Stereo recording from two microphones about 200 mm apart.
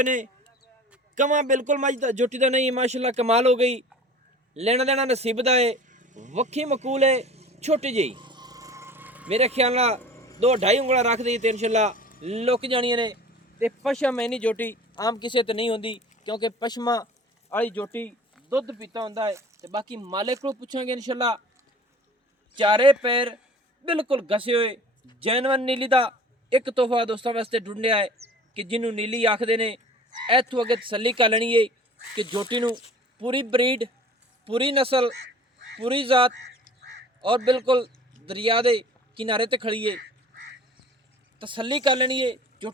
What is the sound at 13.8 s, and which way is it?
Speech, 5° left (ahead or behind).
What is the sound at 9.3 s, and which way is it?
A man's voice, 30° right (ahead or behind).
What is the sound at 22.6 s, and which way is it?
A man's voice, 25° right (ahead or behind).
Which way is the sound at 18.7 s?
15° right (ahead or behind).